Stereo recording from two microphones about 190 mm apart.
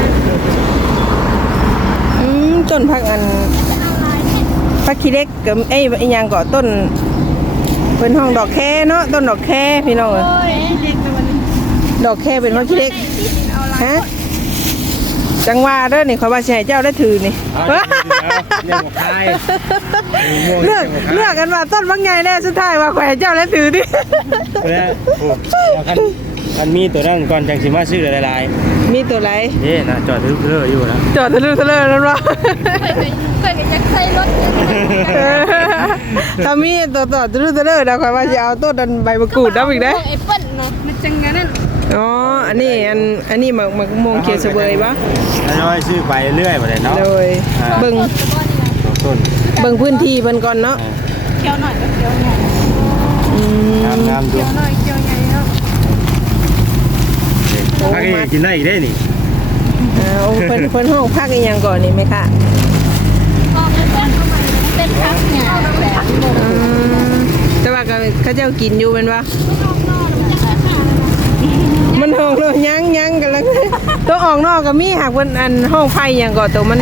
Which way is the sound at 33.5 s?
15° left (ahead or behind).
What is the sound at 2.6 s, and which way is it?
Speech, 25° right (ahead or behind).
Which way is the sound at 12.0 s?
20° right (ahead or behind).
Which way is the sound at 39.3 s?
Centre (ahead or behind).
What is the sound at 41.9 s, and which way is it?
Speech, 65° right (ahead or behind).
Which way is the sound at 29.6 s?
5° right (ahead or behind).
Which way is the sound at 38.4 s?
15° left (ahead or behind).